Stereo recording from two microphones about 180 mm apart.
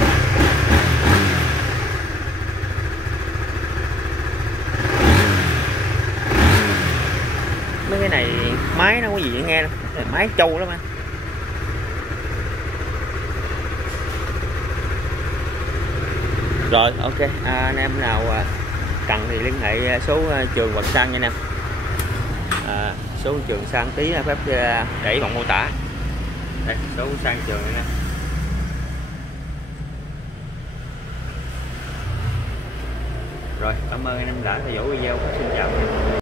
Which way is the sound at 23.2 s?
15° right (ahead or behind).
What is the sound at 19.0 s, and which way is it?
Speech, 15° right (ahead or behind).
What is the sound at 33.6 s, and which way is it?
Speech, 15° left (ahead or behind).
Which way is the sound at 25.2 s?
Centre (ahead or behind).